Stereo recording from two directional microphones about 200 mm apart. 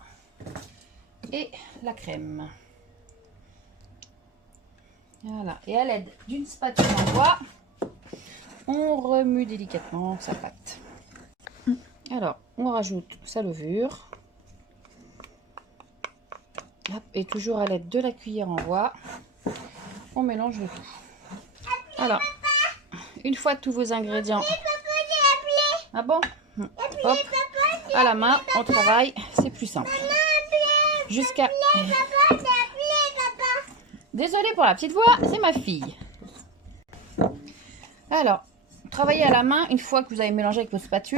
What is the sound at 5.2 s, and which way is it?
Speech, 35° right (ahead or behind).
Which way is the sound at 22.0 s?
30° right (ahead or behind).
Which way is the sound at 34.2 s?
35° right (ahead or behind).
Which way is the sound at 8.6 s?
45° right (ahead or behind).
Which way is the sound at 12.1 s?
25° right (ahead or behind).